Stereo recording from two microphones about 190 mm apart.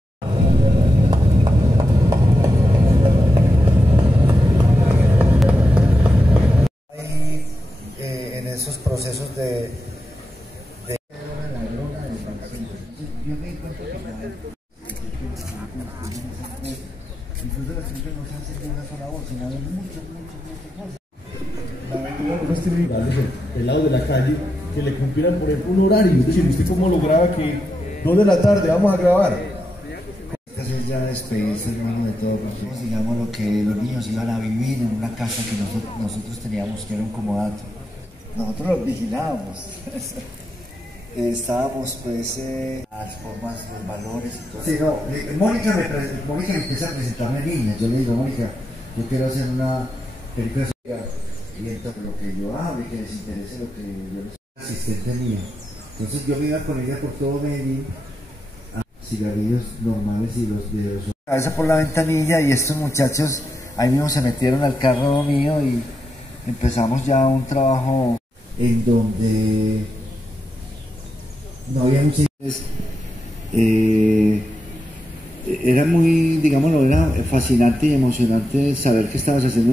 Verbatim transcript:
En esos procesos de, de... Yo me di cuenta que incluso la gente no se hace de una sola voz, sino de muchas, muchas, muchas cosas. La verdad, no estoy desde el lado de la calle, que le cumplieran por ejemplo un horario, es decir, ¿usted cómo lograba que dos de la tarde vamos a grabar? Entonces ya despedirse, hermano, de todo, porque digamos lo que los niños iban a vivir en una casa que nosotros, nosotros teníamos, que era un comodato. Nosotros los vigilábamos. Estábamos pues eh, las formas, los valores y todo. Sí, no, eh, Mónica, me, Mónica empieza a presentarme a niñas. Yo le digo, Mónica, yo quiero hacer una película y entonces lo que yo hablo y que les interese lo que yo les asistente mía. Entonces yo me iba con ella por todo Medellín a cigarrillos normales y los videos. Cabeza por la ventanilla y estos muchachos ahí mismo se metieron al carro mío y empezamos ya un trabajo en donde no había muchas eh, era muy, digámoslo, era fascinante y emocionante saber que estabas haciendo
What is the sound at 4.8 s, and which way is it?
Vehicle, 10° right (ahead or behind).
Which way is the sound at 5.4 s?
5° right (ahead or behind).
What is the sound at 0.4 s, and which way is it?
Vehicle, 30° right (ahead or behind).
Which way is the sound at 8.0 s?
15° right (ahead or behind).